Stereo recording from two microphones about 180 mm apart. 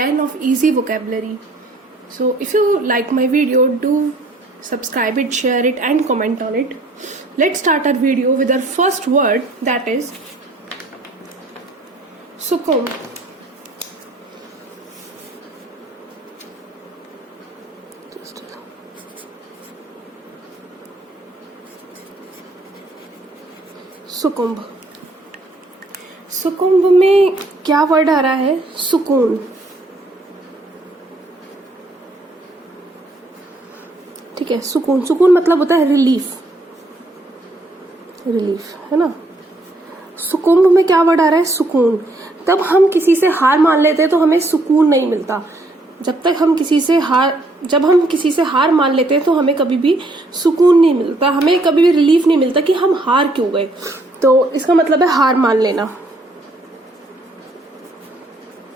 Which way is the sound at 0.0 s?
50° right (ahead or behind).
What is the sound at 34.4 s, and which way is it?
A woman's voice, 20° right (ahead or behind).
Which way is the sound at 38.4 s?
25° right (ahead or behind).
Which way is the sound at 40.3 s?
10° right (ahead or behind).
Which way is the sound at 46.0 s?
25° right (ahead or behind).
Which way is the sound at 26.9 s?
30° right (ahead or behind).